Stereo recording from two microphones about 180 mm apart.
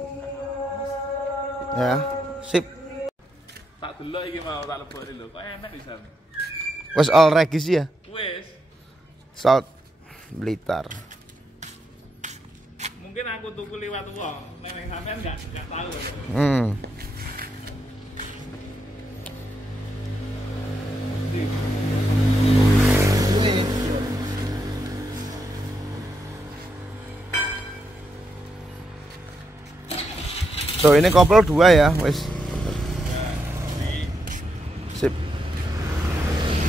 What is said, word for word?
Ya, sip. Tak delok iki mau tak lebokne lho, kok enak di sana. Wes all regis ya? Wes. Salt Blitar. Mungkin aku tuku liwat wong, nek sampean enggak enggak tahu. Hmm. So ini kopel dua ya, wes. Sip.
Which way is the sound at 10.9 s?
45° right (ahead or behind).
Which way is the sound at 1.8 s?
Centre (ahead or behind).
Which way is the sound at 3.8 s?
25° left (ahead or behind).